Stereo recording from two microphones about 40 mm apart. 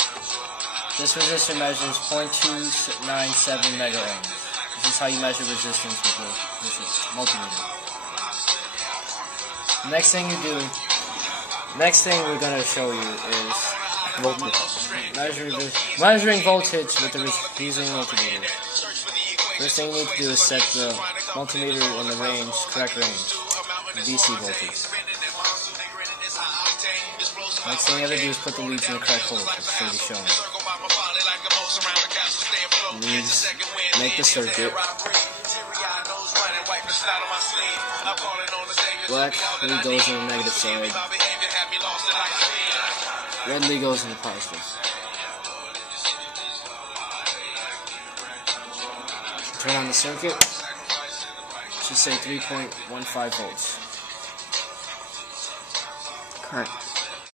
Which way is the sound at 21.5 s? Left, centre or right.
Right.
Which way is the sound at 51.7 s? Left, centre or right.
Right.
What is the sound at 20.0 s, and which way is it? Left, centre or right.
Speech, right.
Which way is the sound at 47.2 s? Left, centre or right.
Right.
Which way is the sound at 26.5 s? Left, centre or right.
Right.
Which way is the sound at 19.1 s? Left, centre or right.
Right.